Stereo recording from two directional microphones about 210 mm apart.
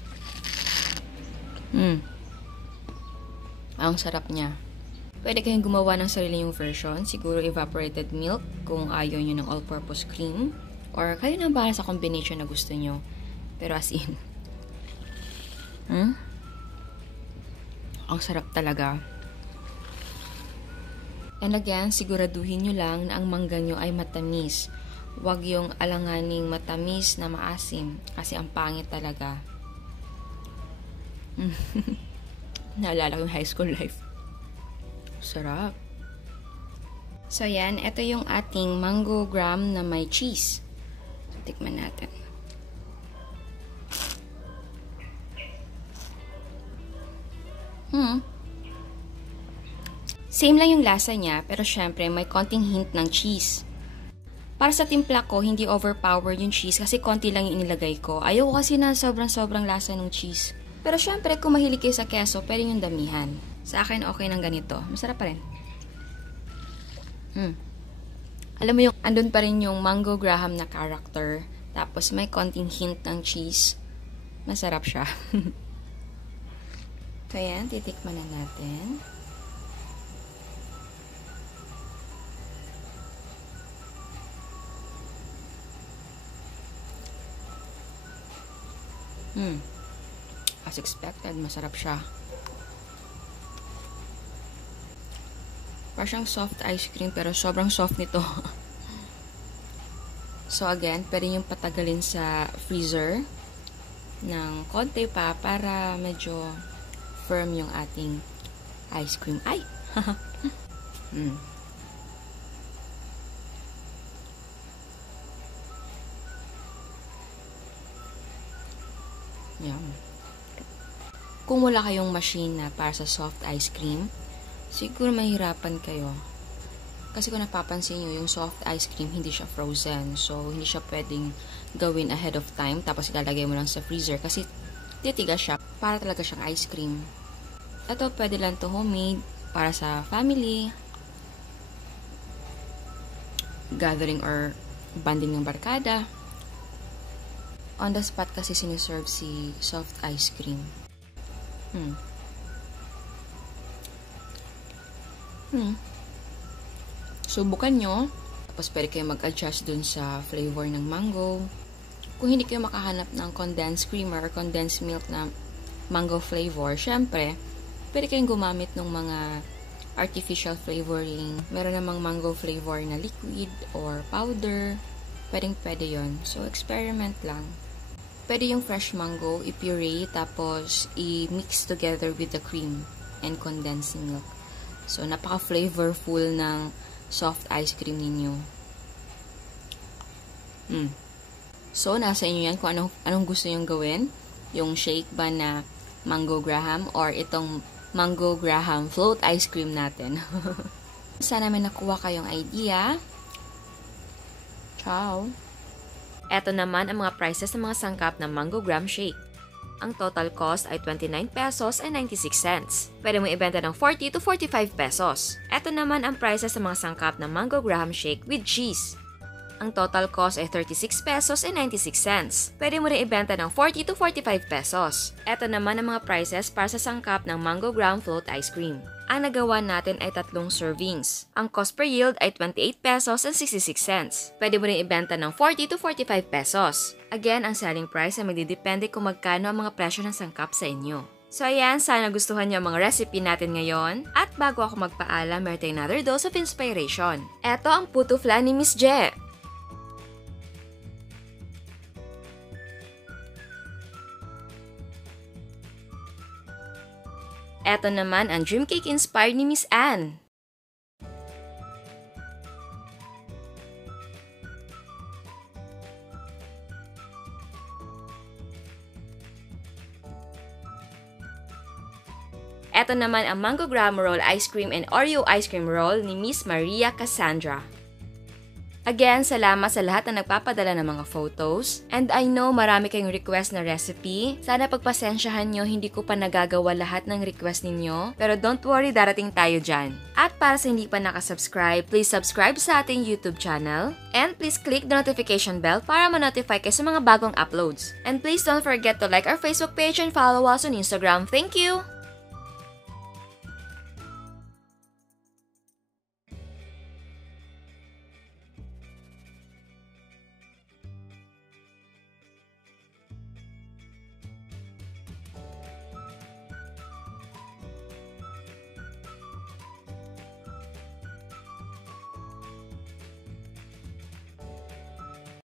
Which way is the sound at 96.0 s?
30° left (ahead or behind).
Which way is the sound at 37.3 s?
30° left (ahead or behind).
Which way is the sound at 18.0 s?
35° left (ahead or behind).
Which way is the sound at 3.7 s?
25° left (ahead or behind).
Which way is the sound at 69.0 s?
15° left (ahead or behind).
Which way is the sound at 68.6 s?
30° left (ahead or behind).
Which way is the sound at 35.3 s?
35° left (ahead or behind).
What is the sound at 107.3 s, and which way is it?
A woman's voice, 20° left (ahead or behind).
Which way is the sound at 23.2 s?
30° left (ahead or behind).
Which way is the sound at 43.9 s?
10° left (ahead or behind).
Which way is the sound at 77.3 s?
10° left (ahead or behind).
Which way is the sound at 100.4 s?
15° left (ahead or behind).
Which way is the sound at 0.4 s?
20° left (ahead or behind).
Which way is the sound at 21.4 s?
20° left (ahead or behind).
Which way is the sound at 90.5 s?
30° left (ahead or behind).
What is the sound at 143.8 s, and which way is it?
Speech, 30° left (ahead or behind).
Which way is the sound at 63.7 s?
40° left (ahead or behind).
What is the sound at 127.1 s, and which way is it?
A woman's voice, 20° left (ahead or behind).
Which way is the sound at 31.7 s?
40° left (ahead or behind).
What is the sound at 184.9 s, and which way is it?
Speech, 20° left (ahead or behind).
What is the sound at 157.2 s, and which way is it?
Speech, 25° left (ahead or behind).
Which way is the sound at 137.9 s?
25° left (ahead or behind).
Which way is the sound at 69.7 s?
20° left (ahead or behind).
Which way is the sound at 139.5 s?
35° left (ahead or behind).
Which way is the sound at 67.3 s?
50° left (ahead or behind).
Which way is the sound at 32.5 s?
25° left (ahead or behind).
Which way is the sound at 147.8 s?
15° left (ahead or behind).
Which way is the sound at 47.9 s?
20° left (ahead or behind).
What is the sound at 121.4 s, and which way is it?
A woman's voice, 20° left (ahead or behind).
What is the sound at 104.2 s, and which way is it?
A woman's voice, 25° left (ahead or behind).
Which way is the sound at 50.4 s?
30° left (ahead or behind).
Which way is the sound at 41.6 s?
35° left (ahead or behind).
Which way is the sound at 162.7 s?
20° left (ahead or behind).